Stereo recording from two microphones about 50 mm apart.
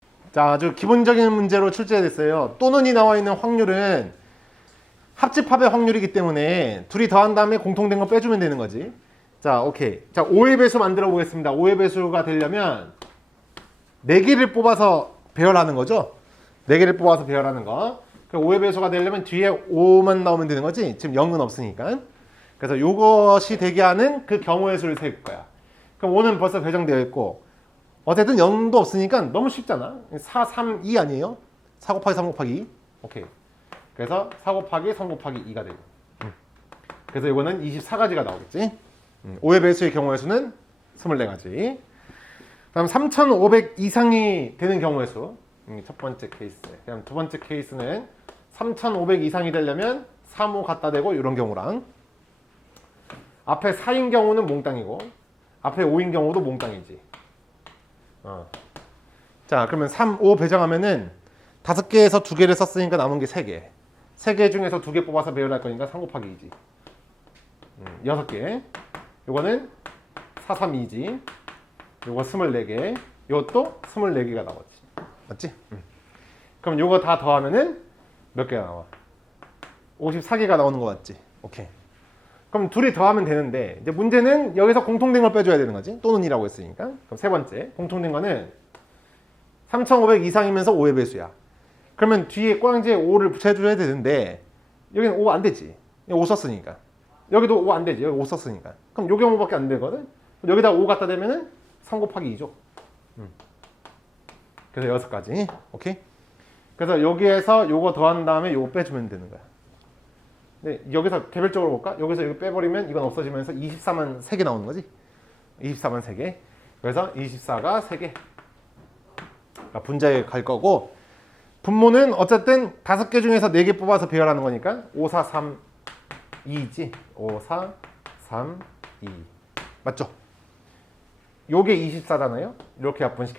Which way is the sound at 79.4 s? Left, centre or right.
Left.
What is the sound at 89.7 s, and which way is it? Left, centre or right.
Speech, left.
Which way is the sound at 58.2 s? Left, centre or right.
Left.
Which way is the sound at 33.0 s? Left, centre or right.
Left.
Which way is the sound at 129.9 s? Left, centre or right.
Centre.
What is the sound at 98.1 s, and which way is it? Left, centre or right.
Speech, centre.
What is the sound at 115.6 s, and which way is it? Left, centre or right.
Speech, left.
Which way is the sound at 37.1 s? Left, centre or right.
Left.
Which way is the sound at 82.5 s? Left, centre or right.
Left.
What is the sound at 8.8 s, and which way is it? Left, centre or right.
Speech, centre.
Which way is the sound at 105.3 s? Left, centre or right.
Centre.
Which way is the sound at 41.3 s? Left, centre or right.
Left.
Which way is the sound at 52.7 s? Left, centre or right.
Left.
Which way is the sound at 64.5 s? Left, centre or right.
Left.